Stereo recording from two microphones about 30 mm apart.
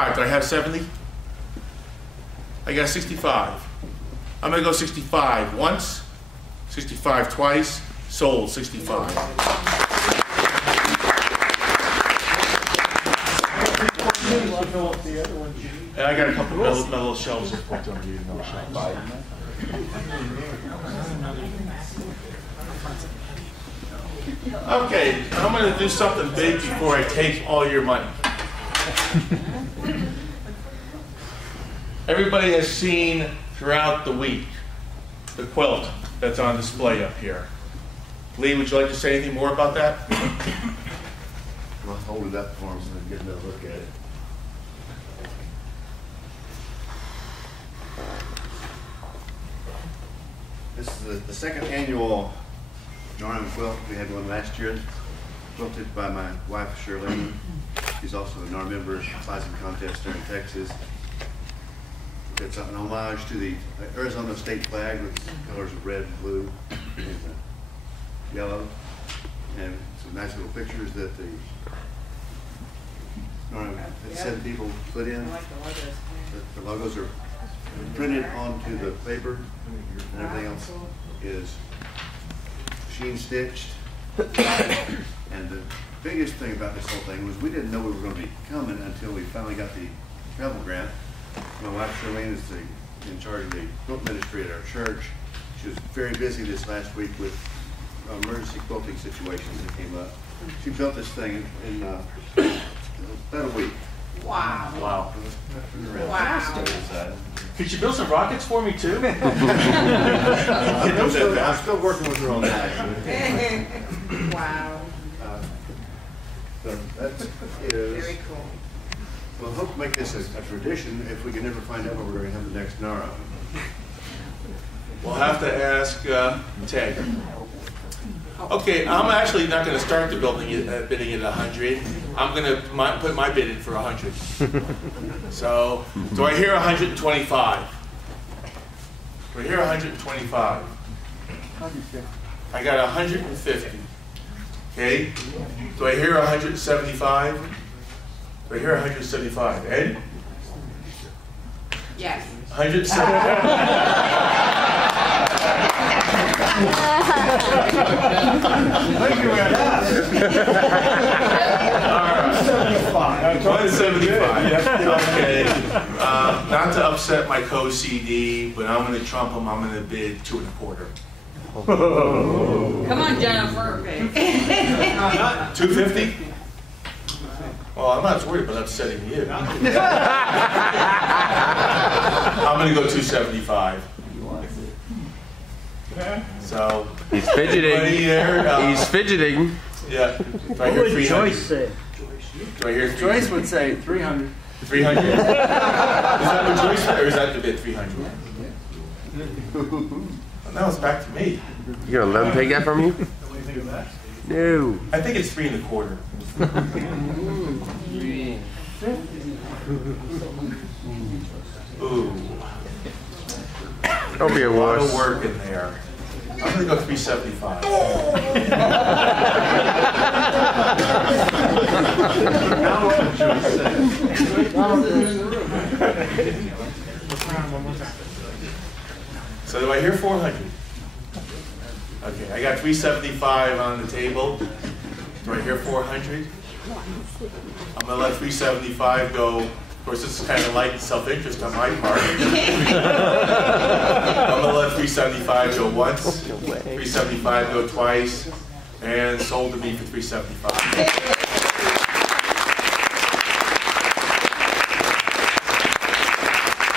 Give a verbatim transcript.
Did I have seventy? I got sixty-five. I'm gonna go sixty-five once, sixty-five twice, sold sixty-five. And I got a couple of metal shelves that put on you. Okay, I'm going to do something big before I take all your money. Everybody has seen throughout the week the quilt that's on display up here. Lee, would you like to say anything more about that? I'll hold it up for him so I can get another look at it. This is the, the second annual Norman quilt. We had one last year, quilted by my wife, Shirlene. She's also an R member of the Sizing Contest there in Texas. It's an homage to the Arizona state flag with colors of red, blue, and yellow. And some nice little pictures that the Norman had said people put in. I like the logos. The, the logos are printed onto the paper, and everything else is machine stitched. And the biggest thing about this whole thing was we didn't know we were going to be coming until we finally got the travel grant. My wife Shirlene is the, in charge of the quilt ministry at our church. She was very busy this last week with emergency quilting situations that came up. She built this thing in, in uh, about a week. Wow. Wow. Wow. Could you build some rockets for me too? I'm, still, I'm still working with her on that. Wow. Uh, so that's is, very cool. We'll hope to make this a, a tradition if we can ever find out where we're going to have the next NARA. We'll have to ask uh, Ted. Okay, I'm actually not going to start the building uh, bidding at one hundred. I'm going to my, put my bid in for one hundred. So, do I hear one hundred twenty-five? Do I hear one hundred twenty-five? I got one hundred fifty. Okay. Do I hear one hundred seventy-five? Do I hear one hundred seventy-five? Ed? Yes. one hundred seventy-five. Thank you, one seventy-five. Okay. Uh, not to upset my co-C D, but I'm going to trump him. I'm going to bid two and a quarter. Come on, Jennifer. two fifty? Well, I'm not worried about upsetting you. I'm going to go two seventy-five. So he's fidgeting. Here, uh, he's fidgeting. Yeah. Do I hear what would Joyce say? Do I hear Joyce would say three hundred. three hundred? Is that what Joyce said, or is that the bid three hundred? Well, now it's back to me. You gonna let him take that from you? What do you think of that? No. I think it's three and a quarter. Ooh. Don't be a wuss. A lot of work in there. I'm going to go three seventy-five. So do I hear four hundred? Okay, I got three seventy-five on the table. Do I hear four hundred? I'm going to let three seventy-five go. Of course, this is kind of light self-interest on my part. I'm going to let three seventy-five go once, three seventy-five go twice, and sold to me for three seventy-five.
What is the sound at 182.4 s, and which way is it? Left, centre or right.
Speech, centre.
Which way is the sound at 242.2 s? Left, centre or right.
Centre.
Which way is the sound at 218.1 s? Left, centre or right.
Centre.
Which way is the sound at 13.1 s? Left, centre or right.
Centre.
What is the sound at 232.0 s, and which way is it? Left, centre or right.
A man's voice, centre.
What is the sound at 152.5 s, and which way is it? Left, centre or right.
A man's voice, centre.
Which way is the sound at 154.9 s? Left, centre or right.
Centre.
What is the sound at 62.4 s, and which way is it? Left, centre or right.
A man's voice, centre.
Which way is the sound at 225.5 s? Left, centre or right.
Centre.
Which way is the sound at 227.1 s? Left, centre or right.
Centre.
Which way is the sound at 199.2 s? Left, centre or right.
Centre.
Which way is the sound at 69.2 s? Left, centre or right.
Centre.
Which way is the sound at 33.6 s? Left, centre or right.
Left.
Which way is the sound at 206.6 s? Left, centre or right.
Centre.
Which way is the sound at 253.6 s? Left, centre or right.
Centre.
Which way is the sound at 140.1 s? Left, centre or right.
Centre.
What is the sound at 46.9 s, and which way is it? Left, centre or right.
Vehicle, centre.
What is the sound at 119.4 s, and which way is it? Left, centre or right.
A man's voice, centre.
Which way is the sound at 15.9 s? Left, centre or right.
Centre.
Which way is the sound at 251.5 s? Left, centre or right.
Centre.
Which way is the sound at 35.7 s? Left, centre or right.
Centre.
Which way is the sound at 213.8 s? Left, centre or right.
Centre.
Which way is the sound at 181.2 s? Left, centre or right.
Centre.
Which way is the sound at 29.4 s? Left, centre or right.
Centre.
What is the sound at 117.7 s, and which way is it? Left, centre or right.
A man's voice, centre.